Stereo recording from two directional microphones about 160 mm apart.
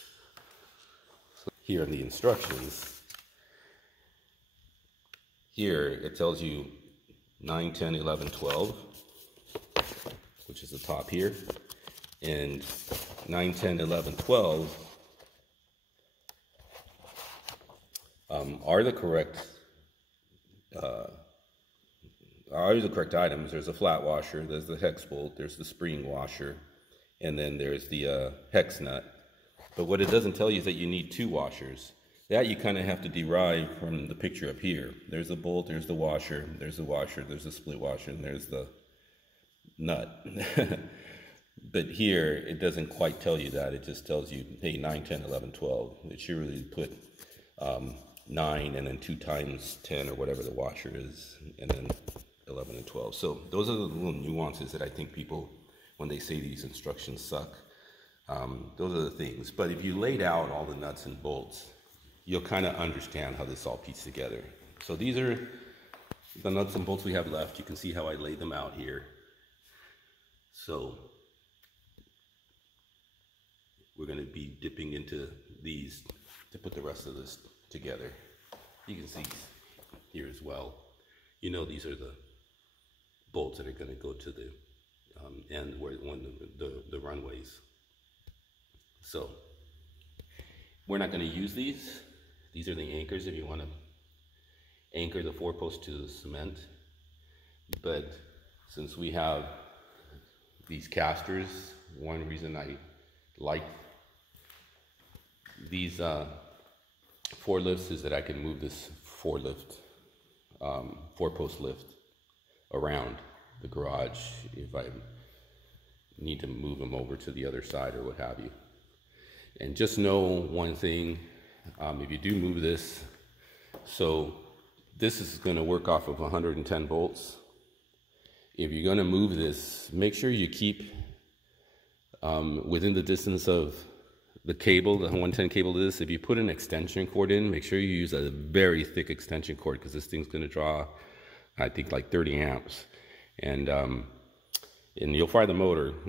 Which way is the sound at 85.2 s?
5° right (ahead or behind).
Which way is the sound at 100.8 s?
10° right (ahead or behind).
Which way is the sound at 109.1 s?
15° right (ahead or behind).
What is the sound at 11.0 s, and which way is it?
Speech, 20° right (ahead or behind).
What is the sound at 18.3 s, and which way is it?
Speech, 5° right (ahead or behind).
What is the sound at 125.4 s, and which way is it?
Speech, 20° right (ahead or behind).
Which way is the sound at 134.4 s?
5° right (ahead or behind).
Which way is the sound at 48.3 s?
Centre (ahead or behind).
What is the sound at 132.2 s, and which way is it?
Speech, 25° right (ahead or behind).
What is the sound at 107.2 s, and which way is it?
Speech, 5° right (ahead or behind).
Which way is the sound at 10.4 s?
Centre (ahead or behind).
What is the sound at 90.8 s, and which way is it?
Speech, 15° right (ahead or behind).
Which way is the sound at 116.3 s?
15° right (ahead or behind).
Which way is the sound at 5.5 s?
5° right (ahead or behind).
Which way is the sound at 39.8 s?
10° right (ahead or behind).